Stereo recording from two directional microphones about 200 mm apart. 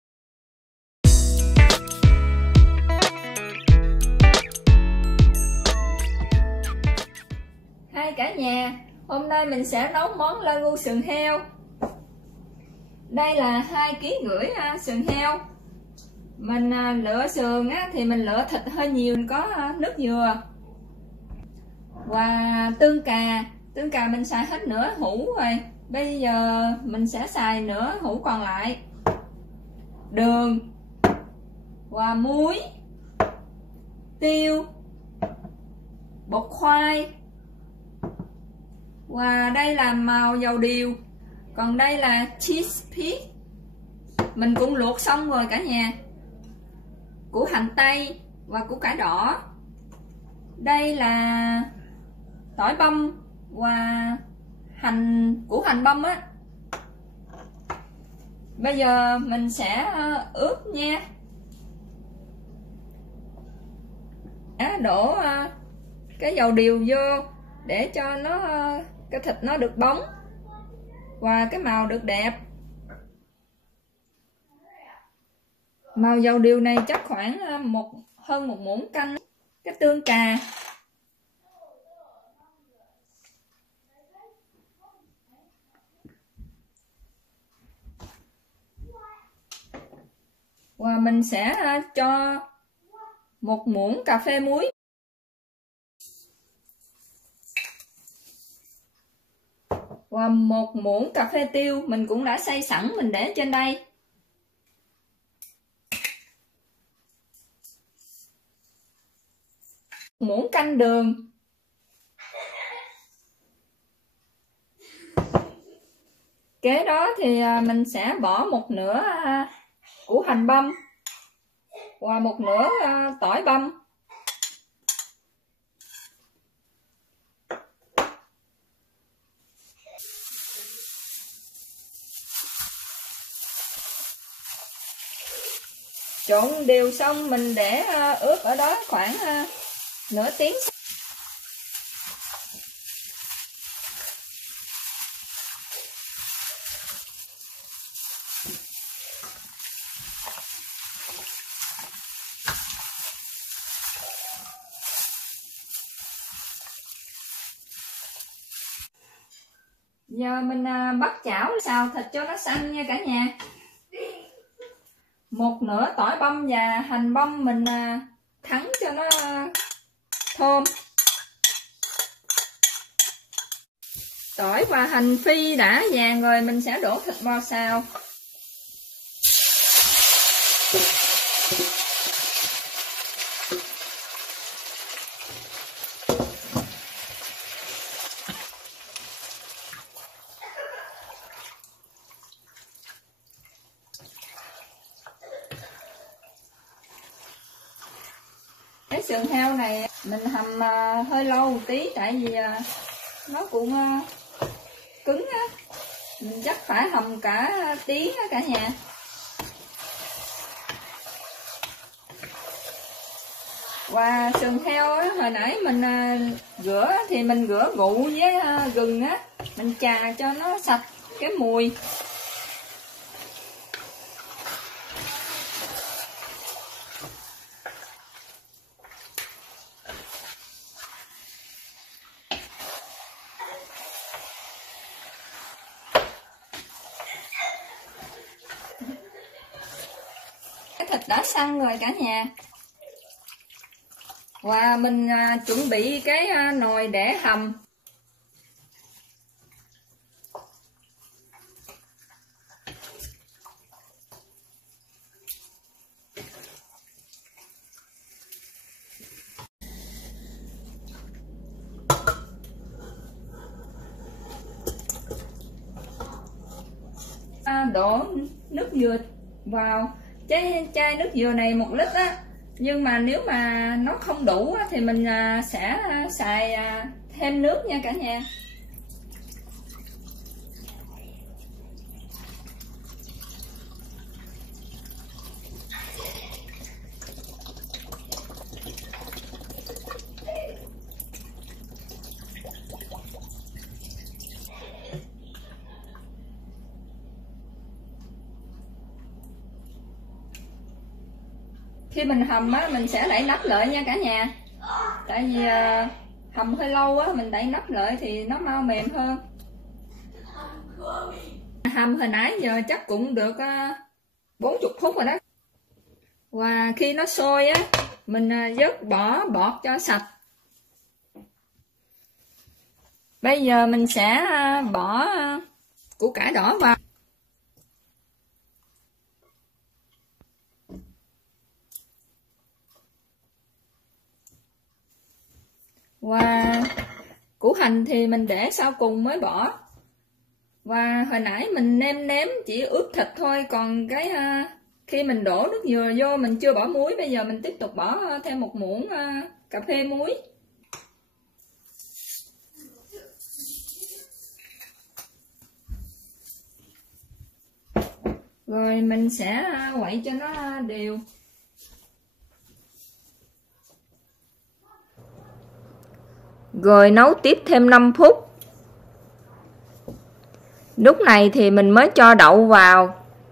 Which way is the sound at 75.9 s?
45° left (ahead or behind).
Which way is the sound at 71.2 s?
45° left (ahead or behind).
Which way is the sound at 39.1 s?
40° left (ahead or behind).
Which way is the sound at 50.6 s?
45° left (ahead or behind).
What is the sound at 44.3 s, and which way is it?
A woman's voice, 40° left (ahead or behind).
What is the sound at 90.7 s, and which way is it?
Speech, 35° left (ahead or behind).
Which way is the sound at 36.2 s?
35° left (ahead or behind).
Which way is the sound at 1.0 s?
Centre (ahead or behind).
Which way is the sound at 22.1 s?
35° left (ahead or behind).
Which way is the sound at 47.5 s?
40° left (ahead or behind).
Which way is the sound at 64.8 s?
45° left (ahead or behind).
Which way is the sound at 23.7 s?
40° left (ahead or behind).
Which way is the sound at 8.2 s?
20° left (ahead or behind).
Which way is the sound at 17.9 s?
30° left (ahead or behind).